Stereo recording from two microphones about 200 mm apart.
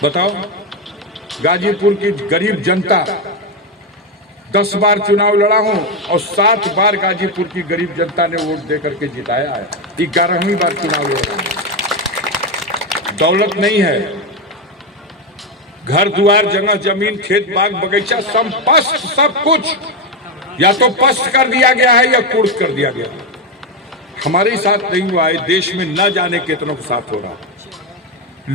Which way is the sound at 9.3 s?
50° right (ahead or behind).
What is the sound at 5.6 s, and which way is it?
A man's voice, centre (ahead or behind).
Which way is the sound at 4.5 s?
55° right (ahead or behind).